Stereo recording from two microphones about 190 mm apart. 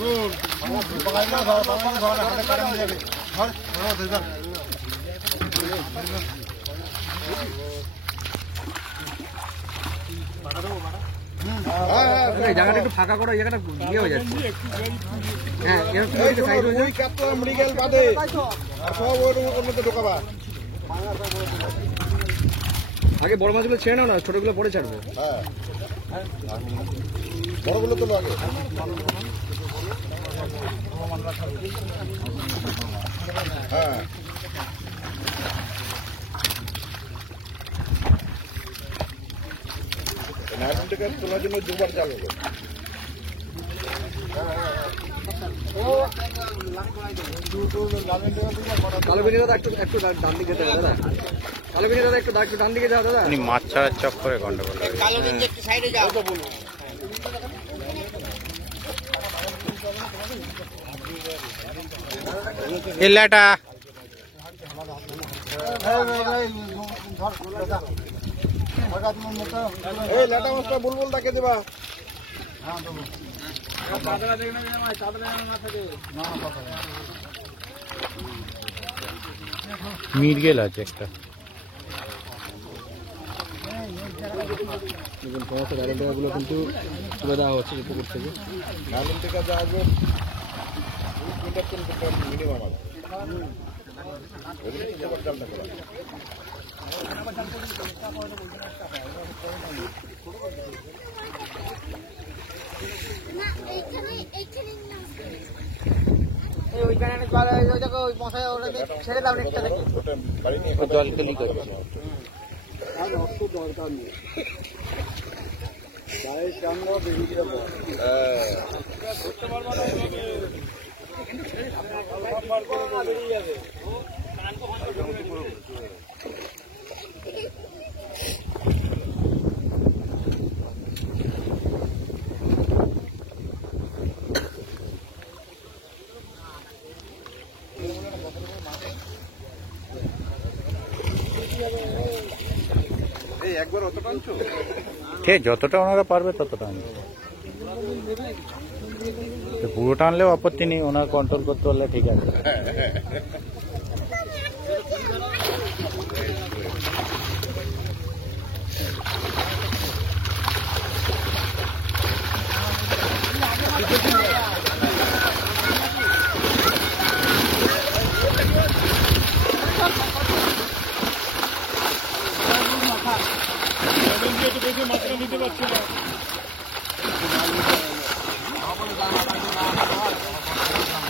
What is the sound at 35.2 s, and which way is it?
Boat, 10° left (ahead or behind).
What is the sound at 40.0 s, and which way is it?
Boat, 10° left (ahead or behind).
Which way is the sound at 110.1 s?
45° left (ahead or behind).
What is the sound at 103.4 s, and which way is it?
A child's voice, 55° left (ahead or behind).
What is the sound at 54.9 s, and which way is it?
Speech, 40° right (ahead or behind).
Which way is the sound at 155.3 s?
10° right (ahead or behind).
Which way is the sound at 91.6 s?
Centre (ahead or behind).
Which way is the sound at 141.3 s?
40° right (ahead or behind).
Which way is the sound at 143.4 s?
50° left (ahead or behind).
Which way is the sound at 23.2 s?
65° right (ahead or behind).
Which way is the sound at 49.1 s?
65° right (ahead or behind).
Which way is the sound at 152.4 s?
55° left (ahead or behind).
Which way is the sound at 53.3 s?
Centre (ahead or behind).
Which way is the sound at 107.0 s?
10° right (ahead or behind).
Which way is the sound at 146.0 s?
10° left (ahead or behind).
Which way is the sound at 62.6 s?
Centre (ahead or behind).